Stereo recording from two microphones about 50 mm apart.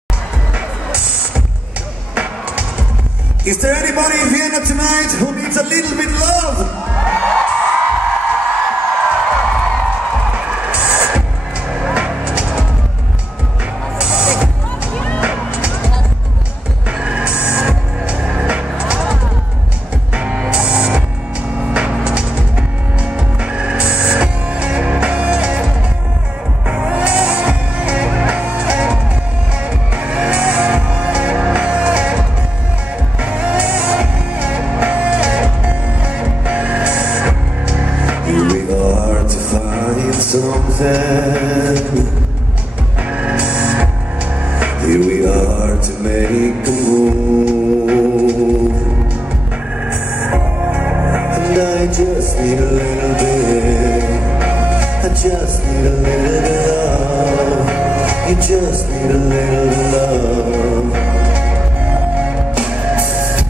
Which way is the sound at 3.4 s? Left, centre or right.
Right.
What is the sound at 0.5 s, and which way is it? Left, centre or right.
Music, right.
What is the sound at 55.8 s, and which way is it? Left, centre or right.
Music, right.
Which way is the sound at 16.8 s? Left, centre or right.
Right.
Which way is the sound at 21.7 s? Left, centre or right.
Right.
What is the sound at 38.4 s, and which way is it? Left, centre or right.
Music, right.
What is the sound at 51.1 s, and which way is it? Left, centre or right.
Music, right.